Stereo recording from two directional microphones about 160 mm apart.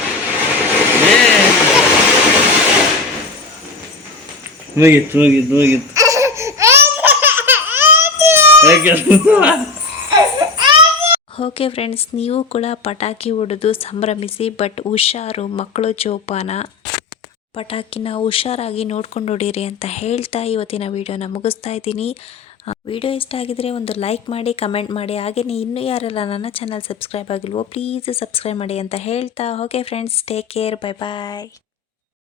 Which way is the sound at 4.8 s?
15° right (ahead or behind).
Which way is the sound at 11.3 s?
35° left (ahead or behind).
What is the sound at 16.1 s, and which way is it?
Speech, 40° left (ahead or behind).